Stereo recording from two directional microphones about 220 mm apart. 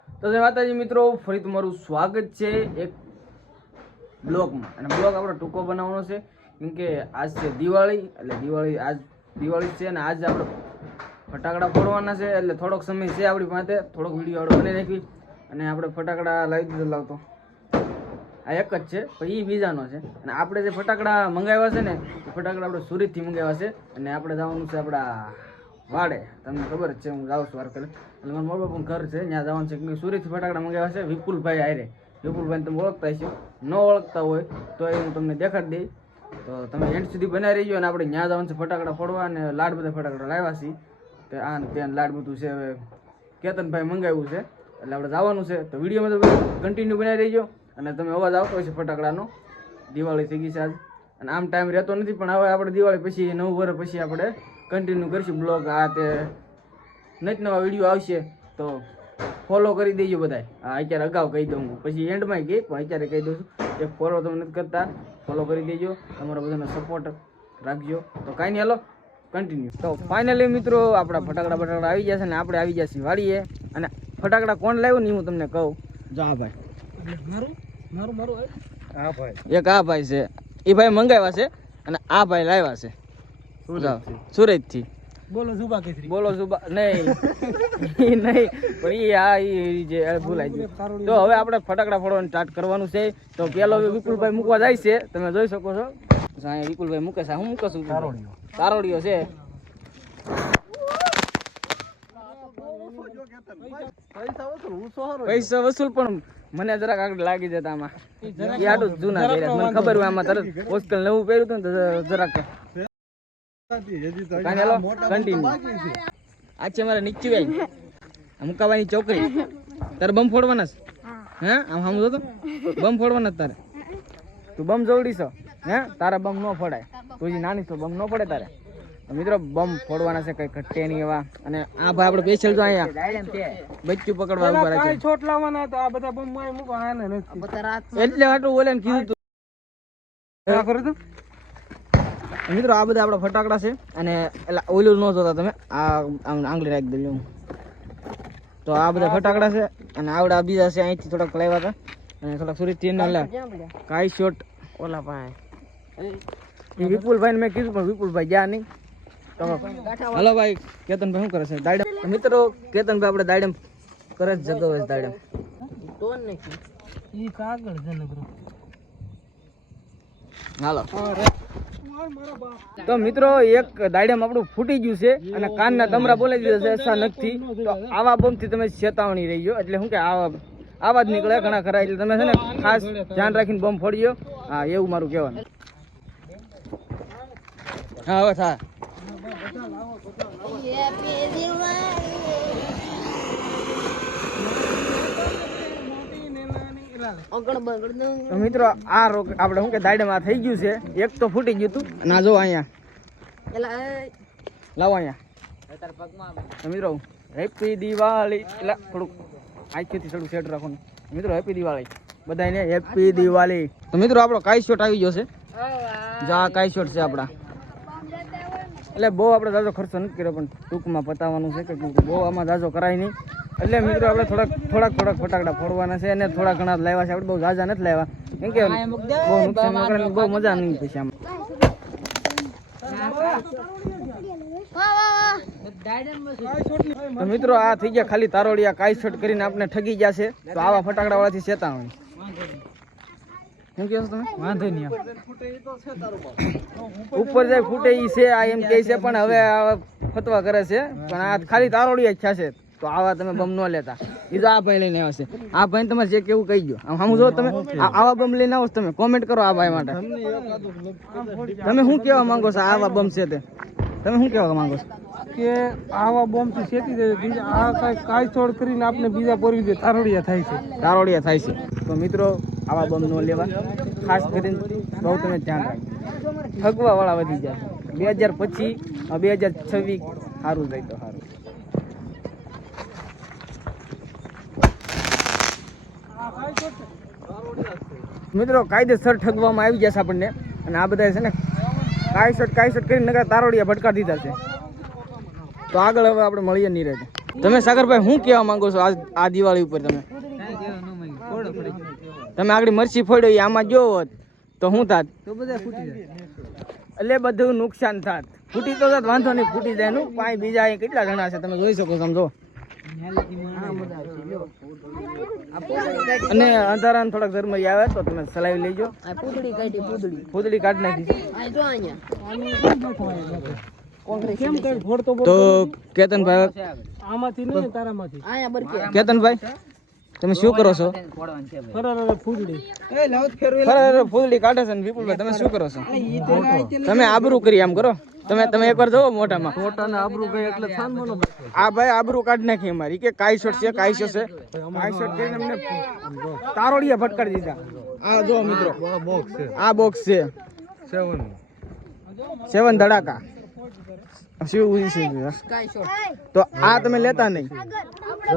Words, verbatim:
તો જય માતાજી મિત્રો, ફરી તમારું સ્વાગત છે એક બ્લોગમાં. અને બ્લોગ આપણો ટૂંકો બનાવવાનો છે કેમ કે આજ છે દિવાળી. એટલે દિવાળી આજ દિવાળી છે ને આજ આપણે ફટાકડા ફોડવાના છે. એટલે થોડોક સમય છે આપણી પાસે, થોડોક વિડીયો આપણે બની નાખી અને આપણે ફટાકડા લાવી દીધો. લાવતો આ એક જ છે, પણ એ બીજાનો છે. અને આપણે જે ફટાકડા મંગાવ્યા છે ને એ ફટાકડા આપણે સુરતથી મંગાવ્યા છે. અને આપણે જવાનું છે આપણા વાડે. તમને ખબર જ છે હું જાઉં છું વાર કરે. એટલે મારા મોટા પણ ઘર છે, ત્યાં જવાનું છે કે સુરતથી ફટાકડા મંગાવ્યા છે વિપુલભાઈ હારે. વિપુલભાઈને તમે ઓળખતા હશો, ન ઓળખતા હોય તો એ હું તમને દેખાડી દઈ. તો તમે એન્ડ સુધી બનાવી રહીજો. અને આપણે ત્યાં જવાનું છે ફટાકડા ફોડવા. અને લાડ બધા ફટાકડા લાવ્યા છીએ તે આ ત્યાં લાડ બધું છે હવે કેતનભાઈ મંગાવ્યું છે. એટલે આપણે જવાનું છે. તો વિડીયોમાં તો કન્ટિન્યુ બનાવી રહીજો. અને તમે અવાજ આવતો હોય છે ફટાકડાનો. દિવાળી થઈ ગઈ છે આજ, અને આમ ટાઈમ રહેતો નથી. પણ હવે આપણે દિવાળી પછી નવ વર્ષ પછી આપણે કન્ટિન્યુ કરીશું બ્લોગ. આ તે નત નવા વિડીયો આવશે તો ફોલો કરી દેજો બધા. હા અત્યારે અગાઉ કહી દઉં, પછી એન્ડમાં ગઈ પણ અત્યારે કહી દઉં છું. એક ફોલો તમે નથી કરતા, ફોલો કરી દેજો. તમારો બધાનો સપોર્ટ રાખજો. તો કાંઈ નહીં, હાલો કન્ટિન્યુ. તો ફાઇનલી મિત્રો આપણા ફટાકડા બટાકડા આવી જશે ને આપણે આવી જશે વાળીએ. અને ફટાકડા કોણ લાવ્યું ને હું તમને કહું. જા ભાઈ મારું મારું મારું હા ભાઈ એક આ ભાઈ છે, એ ભાઈ મંગાવ્યા છે. અને આ ભાઈ લાવ્યા છે સુરત થી. બોલો સુબા કેસરી, બોલો સુબા નહીં નહીં પણ એ આ જે ભૂલાઈ ગયું. તો હવે આપણે ફટાકડા ફોડવાનું સ્ટાર્ટ કરવાનું છે. તો પેલો વિપુલભાઈ મૂકવા જાય છે, તમે જોઈ શકો છો. અહીંયા વિપુલભાઈ મૂકે છે. હું મૂકે છું તારોડિયો છે. પૈસા વસૂલ પણ મને જરાક આગળ લાગી જતા આમાં. એ આટલું જૂના પહેર્યા, મને ખબર હોય આમાં તરત ઓસ્કલ નવું પહેર્યું હતું ને જરાક. આ છે મારા નીચી મુકાવાની ચોકરી. તારે બમ ફોડવાના છે? હે આમ સમજો તો બમ ફોડવાના તારે. તું બમ જોડી છો? હે તારા બમ ન ફોડાય, તું નાની છો, બમ ન પડે તારે. મિત્રો બમ ફોડવાના છે, કઈ ઘટે નહીં એવા. અને આ ભાઈ આપણે સ્પેશિયલ તો અહીંયા બચ્ચું પકડવા ઉભા રાખે. છોટ લાવવાના તો આ બધા બમ માં મૂકવાના નથી, એટલે આટલું ઓલે ને કીધું તું. મિત્રો આ બધા આપણા ફટાકડા છે. અને એટલે ઓલું ન જોતા તમે, આ આંગળી રાખી દેજો. તો આ બધા ફટાકડા છે. અને આવડા બીજા છે અહીંથી થોડાક લાવ્યા હતા. અને થોડાક સુરતથી કાઈ શોટ ઓલા પાસે વિપુલભાઈ મેં કીધું પણ વિપુલભાઈ ગયા નહીં. તો હલો ભાઈ કેતનભાઈ શું કરે છે? દાડમ. મિત્રો કેતનભાઈ આપણે દાડમ કરે જ જતો હોય. દાડમ હાલો. તો મિત્રો એક દાડમ આપણું ફૂટી ગયું છે. અને કાનના તમરા બોલાવી દીધા છે અચાનકથી. તો આવા બોમથી તમે ચેતવણી રહી ગયો. એટલે શું કે આવા આવા જ નીકળે ઘણા ખરા. એટલે તમે છે ને ખાસ ધ્યાન રાખીને બોમ્બ ફોડજો. હા એવું મારું કહેવાનું. હા હવે થા મિત્રો આ રોગ આપણે શું કે દાડમાં થઈ ગયું છે. એક તો ફૂટી ગયું હતું અને આ જો અહીંયા લાવો અહીંયા મિત્રો હેપી દિવાળી. એટલે થોડુંક આખીથી થોડું સેટ રાખવાનું મિત્રો. હેપી દિવાળી બધાને હેપી દિવાળી. તો મિત્રો આપણો કાઈ શોટ આવી ગયો છે. જા કાઈ શોટ છે આપણા. એટલે બહુ આપણે જાજો ખર્ચો નથી કર્યો પણ ટૂંકમાં પતાવવાનું છે કે બહુ આમાં જાજો કરાય નહીં. એટલે મિત્રો આપણે થોડાક થોડાક થોડાક ફટાકડા ફોડવાના છે અને થોડા ઘણા લાવ્યા છે. આપણે બહુ જાજા નથી લાવ્યા કેમ કે બહુ નુકસાન કરે બહુ મજા નહીં પછી આમ. તો મિત્રો આ થઈ ગયા ખાલી તારોડિયા કાઈ શોટ કરીને આપણે ઠગી ગયા છે. તો આવા ફટાકડા વાળાથી ચેતવણી એમ કહો તમે વાંધો નહીં ઉપર જાય ફૂટે ઈ છે આ એમ કહે છે પણ હવે ફતવા કરે છે. પણ આ ખાલી તારોડિયા જ છે તો આવા તમે બમ ન લેતા. બીજો આ ભાઈ લઈને આવ્યા છે. આ ભાઈ તમારે જે કેવું કહી ગયો આમ સામું જો તમે આવા બમ લઈને આવો તમે કોમેન્ટ કરો આ ભાઈ માટે. તમે શું કહેવા માંગો છો આવા બમ છે તે તમે શું કહેવા માંગો છો કે આવા બોમ્બ થી શેકી દે આ કઈ કાઈ છોડ કરીને આપણે બીજા પોરવી દે તારોડિયા થાય છે તારોડિયા થાય છે. તો મિત્રો આવા બોમ્બ નો લેવા ખાસ કરીને બહુ તમે ધ્યાન રાખો. ઠગવા વાળા વધી જાય. બે હજાર પચીસ બે હજાર છવ્વીસ સારું જાય તો સારું. મિત્રો કાયદેસર ઠગવામાં આવી જશે આપણને. અને આ બધા છે ને કાઈ શોટ કાઈ શોટ કરીને નકર તારોડિયા ભટકા દીધા છે. તો આગળ હવે આપણે મળીએ નહીં રહે. તમે સાગરભાઈ શું કહેવા માંગો છો આ દિવાળી ઉપર? તમે તમે આગળ મરચી ફોડ્યો એ આમાં જો હોત તો શું થાત? તો બધા ફૂટી જાય. એટલે બધું નુકસાન થાત. ફૂટી તો થાત વાંધો નહીં ફૂટી જાય નું પાંચ બીજા કેટલા જણા છે તમે જોઈ શકો સમજો. અને અંધારા થોડાક ધર્મ આવે તો તમે સલાવી લેજો. પૂતળી કાઢી પૂતળી પૂતળી કાઢી નાખી. તો કેતનભાઈ કેતનભાઈ તમે શું કરો છો? ફૂલડી કાઢે છે વિપુલભાઈ તમે શું કરો છો? તમે આબરૂ કરી આમ કરો. તમે તમે એકવાર જોવો મોઢામાં આ ભાઈ આબરૂ કાઢી નાખી અમારી કે કાઈ શોટ છે કાઈ શોટ છે કાઈ શોટ કરીને અમને તારોડિયા ભટકાડી દીધા. આ જો મિત્રો આ બોક્સ છે સેવન સેવન ધડાકા તો આ તમે લેતા નહીં.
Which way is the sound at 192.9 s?
45° left (ahead or behind).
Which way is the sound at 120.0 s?
25° right (ahead or behind).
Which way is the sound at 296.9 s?
5° left (ahead or behind).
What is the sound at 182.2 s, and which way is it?
Speech, centre (ahead or behind).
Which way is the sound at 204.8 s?
30° left (ahead or behind).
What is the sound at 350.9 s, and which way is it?
Speech, 40° right (ahead or behind).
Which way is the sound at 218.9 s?
15° left (ahead or behind).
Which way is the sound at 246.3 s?
45° left (ahead or behind).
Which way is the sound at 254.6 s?
35° left (ahead or behind).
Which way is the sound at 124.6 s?
10° right (ahead or behind).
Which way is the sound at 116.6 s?
15° right (ahead or behind).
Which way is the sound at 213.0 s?
15° left (ahead or behind).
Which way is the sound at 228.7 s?
15° right (ahead or behind).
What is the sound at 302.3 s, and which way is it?
Speech, 5° left (ahead or behind).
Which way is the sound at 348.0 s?
30° left (ahead or behind).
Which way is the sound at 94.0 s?
15° right (ahead or behind).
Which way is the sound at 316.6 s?
10° left (ahead or behind).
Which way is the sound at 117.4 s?
Centre (ahead or behind).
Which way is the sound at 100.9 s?
Centre (ahead or behind).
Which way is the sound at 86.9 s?
40° right (ahead or behind).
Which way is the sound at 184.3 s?
Centre (ahead or behind).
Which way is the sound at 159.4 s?
45° right (ahead or behind).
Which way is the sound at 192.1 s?
45° left (ahead or behind).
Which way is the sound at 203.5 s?
Centre (ahead or behind).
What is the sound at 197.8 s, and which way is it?
Speech, 45° left (ahead or behind).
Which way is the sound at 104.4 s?
Centre (ahead or behind).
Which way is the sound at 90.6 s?
25° right (ahead or behind).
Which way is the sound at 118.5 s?
15° right (ahead or behind).